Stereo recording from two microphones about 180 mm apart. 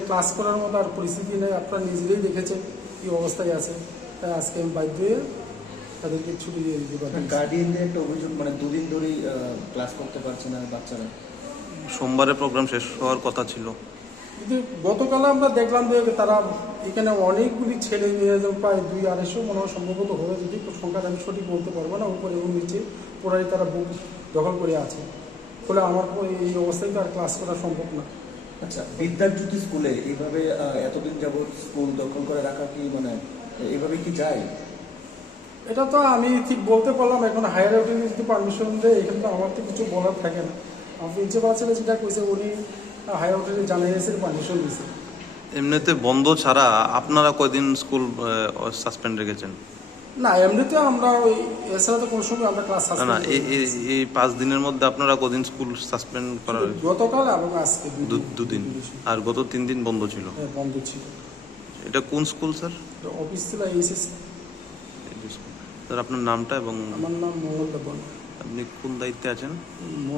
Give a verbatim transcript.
Class করার মতো আর পরিস্থিতি নেই, আপনারা নিজেরাই দেখেছেন কি অবস্থায় আছে। তাই আজকে আমি বাধ্য হয়ে তাদেরকে ছুটি দিয়ে দিতে পারি। গার্ডিয়ানদের একটা অভিযোগ, মানে দুদিন ধরেই ক্লাস করতে পারছে না বাচ্চারা। সোমবারে প্রোগ্রাম শেষ হওয়ার কথা ছিল, কিন্তু গতকাল আমরা দেখলাম যে তারা এখানে অনেকগুলি ছেলে মেয়ে, প্রায় দুই আড়াইশো মনে হয় সম্ভবত হবে, যদি সংখ্যাটা আমি সঠিক বলতে পারবো না, উপরে এবং নিচে পুরাই তারা বুক দখল করে আছে। ফলে আমার এই অবস্থায় তো আর ক্লাস করা সম্ভব না। আচ্ছা, বিদ্যাজ্যোতি স্কুলে এইভাবে এতদিন যাবৎ স্কুল দখল করে রাখা কি মানে এইভাবে কি যায়? এটা তো আমি ঠিক বলতে পারলাম, এখন হায়ার অথরিটি যদি পারমিশন দেয় এখানে তো আমার তো কিছু বলার থাকে না। আমার প্রিন্সিপাল ছেলে যেটা কইছে উনি হায়ার অথরিটি জানিয়েছে, পারমিশন দিয়েছে। এমনিতে বন্ধ ছাড়া আপনারা কয়দিন স্কুল সাসপেন্ড রেখেছেন? না, এমনিতে আমরা ওই এছাড়া তো কোনো সময় আমরা ক্লাস সাসপেন্ড না। এই পাঁচ দিনের মধ্যে আপনারা কদিন স্কুল সাসপেন্ড করা হয়েছে? গতকাল এবং আজকে দুদিন, আর গত তিন দিন বন্ধ ছিল। হ্যাঁ, বন্ধ ছিল। এটা কোন স্কুল স্যার? অফিস ছিল এইচএস। স্যার আপনার নামটা এবং? আমার নাম মোহাম্মদ। আপনি কোন দায়িত্বে আছেন?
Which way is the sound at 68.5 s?
20° right (ahead or behind).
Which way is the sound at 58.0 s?
20° right (ahead or behind).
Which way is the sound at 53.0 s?
20° right (ahead or behind).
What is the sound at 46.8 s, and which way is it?
A man's voice, 20° right (ahead or behind).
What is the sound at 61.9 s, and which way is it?
A man's voice, 20° right (ahead or behind).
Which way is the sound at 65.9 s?
15° right (ahead or behind).